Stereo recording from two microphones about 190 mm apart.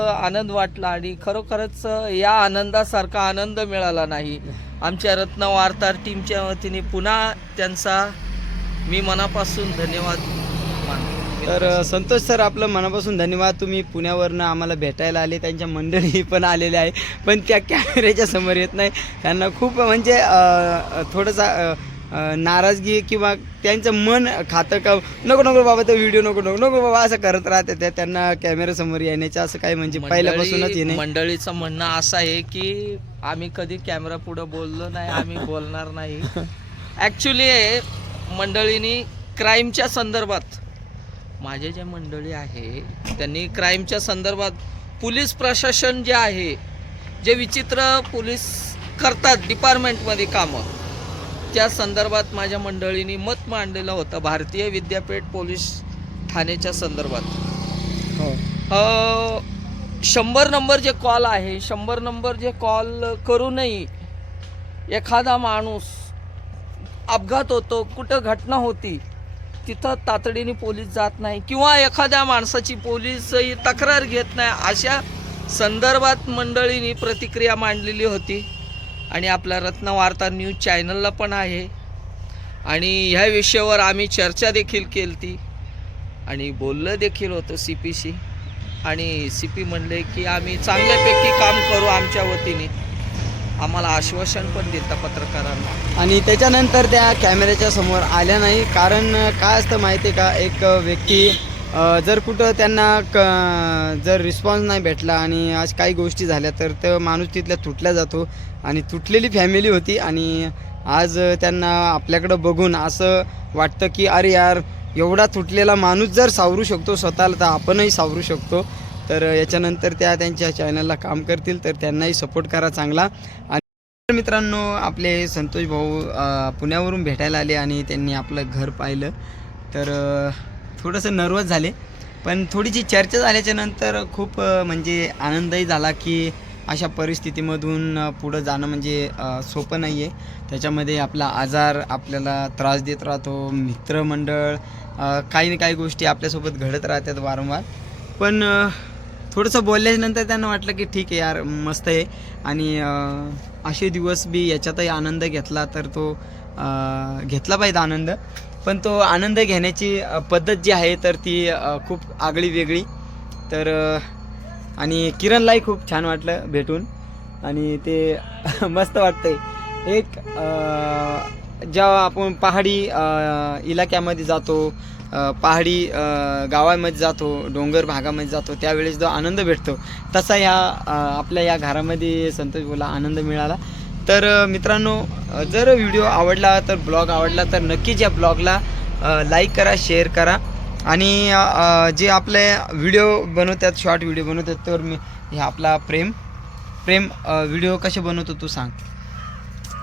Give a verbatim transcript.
आनंद वाटला आणि खरोखरच या आनंदासारखा आनंद मिळाला नाही. आमच्या रत्न वार्ताहर टीमच्या वतीने पुन्हा त्यांचा मी मनापासून धन्यवाद मानतो. तर संतोष सर, आपलं मनापासून धन्यवाद. तुम्ही पुण्यावरनं आम्हाला भेटायला आले, त्यांच्या मंडळी पण आलेले आहे, पण त्या कॅमेऱ्याच्या समोर येत नाही. त्यांना खूप म्हणजे थोडंसं नाराजगी किंवा त्यांचं मन खातं का नको नको बाबा तो व्हिडिओ नको नको नको बाबा असं करत राहते. त्या त्यांना कॅमेऱ्यासमोर येण्याचं असं काय म्हणजे पहिल्यापासूनच येणे. मंडळीचं म्हणणं असं आहे की आम्ही कधी कॅमेरा पुढं बोललो नाही, आम्ही बोलणार नाही. ॲक्च्युली मंडळींनी क्राईमच्या संदर्भात, माझे जे मंडळी आहे त्यांनी क्राईमच्या संदर्भात पोलीस प्रशासन जे आहे, जे विचित्र पोलीस करतात डिपार्टमेंटमध्ये कामं, त्या संदर्भात माझ्या मंडळींनी मत मांडलेलं होतं भारतीय विद्यापीठ पोलीस ठाण्याच्या संदर्भात. हो, शंभर नंबर जे कॉल आहे, शंभर नंबर जे कॉल करूनही एखादा माणूस अपघात होतो, कुठं घटना होती, तिथं तातडीने पोलीस जात नाही किंवा एखाद्या माणसाची पोलीसही तक्रार घेत नाही, अशा संदर्भात मंडळींनी प्रतिक्रिया मांडलेली होती. आणि आपला रत्न वार्ताहर न्यूज चॅनलला पण आहे आणि ह्या विषयावर आम्ही चर्चा देखील केली ती आणि बोललं देखील होतं सी पीशी. आणि सी पी म्हणले की आम्ही चांगल्यापैकी काम करू, आमच्या वतीने आम्हाला आश्वासन पण देतं पत्रकारांना. आणि त्याच्यानंतर त्या कॅमेऱ्याच्या समोर आल्या नाही, कारण काय असतं माहिती आहे का, एक व्यक्ती जर कुठं त्यांना क जर रिस्पॉन्स नाही भेटला आणि आज काही गोष्टी झाल्या तर तो माणूस तिथल्या तुटल्या जातो. आणि तुटलेली फॅमिली होती आणि आज त्यांना आपल्याकडं बघून असं वाटतं की अरे यार, एवढा तुटलेला माणूस जर सावरू शकतो स्वतःला तर आपणही सावरू शकतो. तर याच्यानंतर त्या त्यांच्या चॅनलला काम करतील, तर त्यांनाही सपोर्ट करा चांगला. आणि मित्रांनो, आपले संतोष भाऊ पुण्यावरून भेटायला आले आणि त्यांनी आपलं घर पाहिलं, तर थोडंसं नर्वस झाले, पण थोडीशी चर्चा झाल्याच्या नंतर खूप म्हणजे आनंदही झाला की अशा परिस्थितीमधून पुढं जाणं म्हणजे सोपं नाही आहे. त्याच्यामध्ये आपला आजार आपल्याला त्रास देत राहतो, मित्रमंडळ, काही ना काही गोष्टी आपल्यासोबत घडत राहतात वारंवार. पण थोडंसं बोलल्यानंतर त्यांना वाटलं की ठीक आहे यार, मस्त आहे. आणि असे दिवस बी याच्यातही आनंद घेतला तर तो घेतला पाहिजे आनंद, पण तो आनंद घेण्याची पद्धत जी आहे तर ती खूप आगळी वेगळी. तर आणि किरणलाही खूप छान वाटलं भेटून आणि ते मस्त वाटतंय. एक जेव्हा आपण पहाडी इलाक्यामध्ये जातो, पहाडी गावामध्ये जातो, डोंगर भागामध्ये जातो, त्यावेळेस जो आनंद भेटतो तसा या आपल्या या घरामध्ये संतोष भाऊला आनंद मिळाला. तर मित्रांनो, जर व्हिडिओ आवडला तर ब्लॉग आवडला तर नक्कीच या ब्लॉगला लाईक करा, शेअर करा. आणि जे आपले व्हिडिओ बनवतात, शॉर्ट व्हिडिओ बनवतात, तर मी हे आपला प्रेम प्रेम व्हिडिओ कसे बनवतो तू सांग.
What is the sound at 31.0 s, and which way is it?
Speech, 5° left (ahead or behind).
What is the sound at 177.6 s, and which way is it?
A man's voice, centre (ahead or behind).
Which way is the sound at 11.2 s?
15° right (ahead or behind).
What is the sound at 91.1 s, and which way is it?
Music, 5° left (ahead or behind).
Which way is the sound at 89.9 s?
5° left (ahead or behind).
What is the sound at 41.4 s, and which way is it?
Speech, 5° left (ahead or behind).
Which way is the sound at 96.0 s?
20° right (ahead or behind).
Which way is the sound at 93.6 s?
10° left (ahead or behind).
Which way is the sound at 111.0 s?
15° right (ahead or behind).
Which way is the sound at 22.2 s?
10° right (ahead or behind).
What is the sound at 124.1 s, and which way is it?
Speech, 5° left (ahead or behind).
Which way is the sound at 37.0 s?
5° left (ahead or behind).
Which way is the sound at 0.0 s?
5° left (ahead or behind).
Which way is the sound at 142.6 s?
Centre (ahead or behind).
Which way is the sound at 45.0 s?
Centre (ahead or behind).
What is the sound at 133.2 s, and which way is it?
Speech, centre (ahead or behind).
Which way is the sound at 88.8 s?
5° left (ahead or behind).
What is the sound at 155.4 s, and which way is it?
Speech, centre (ahead or behind).